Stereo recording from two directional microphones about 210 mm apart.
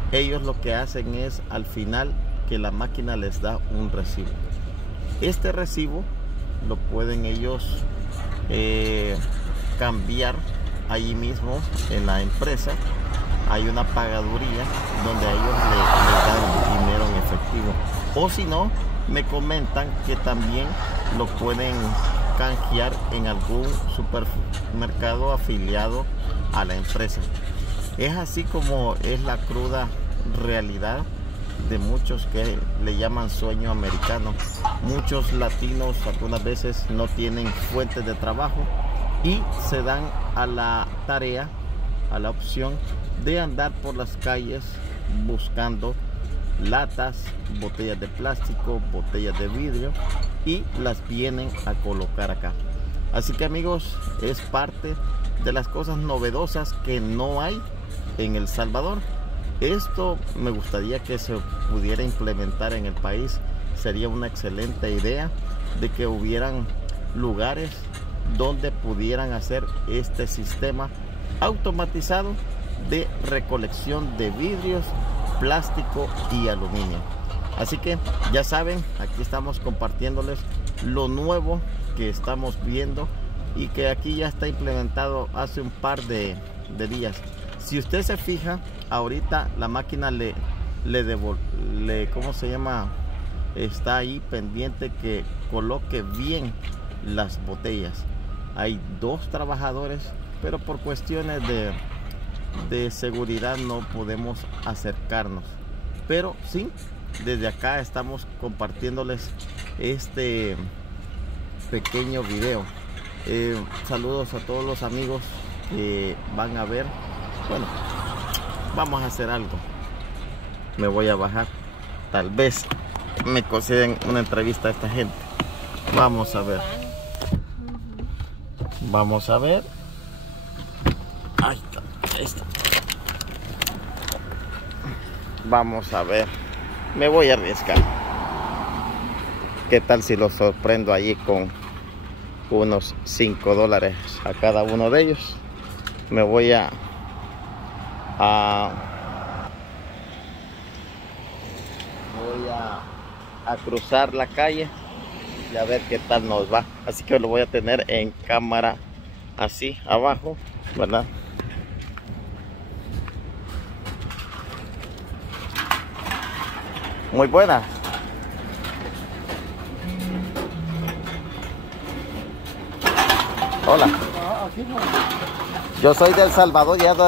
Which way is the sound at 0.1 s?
10° right (ahead or behind).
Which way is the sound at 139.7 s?
15° left (ahead or behind).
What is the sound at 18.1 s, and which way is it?
Speech, 20° right (ahead or behind).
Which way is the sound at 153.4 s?
5° left (ahead or behind).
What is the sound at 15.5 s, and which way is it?
Speech, 20° left (ahead or behind).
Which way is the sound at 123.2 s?
5° right (ahead or behind).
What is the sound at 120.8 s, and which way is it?
Speech, 15° right (ahead or behind).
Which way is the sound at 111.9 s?
15° right (ahead or behind).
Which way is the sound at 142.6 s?
20° left (ahead or behind).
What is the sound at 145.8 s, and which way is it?
Speech, 10° left (ahead or behind).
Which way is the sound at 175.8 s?
20° left (ahead or behind).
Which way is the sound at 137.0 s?
10° left (ahead or behind).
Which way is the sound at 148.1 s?
10° left (ahead or behind).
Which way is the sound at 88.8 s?
15° right (ahead or behind).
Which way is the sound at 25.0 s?
15° right (ahead or behind).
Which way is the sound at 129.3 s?
30° right (ahead or behind).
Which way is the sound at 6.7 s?
10° right (ahead or behind).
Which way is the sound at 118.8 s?
15° right (ahead or behind).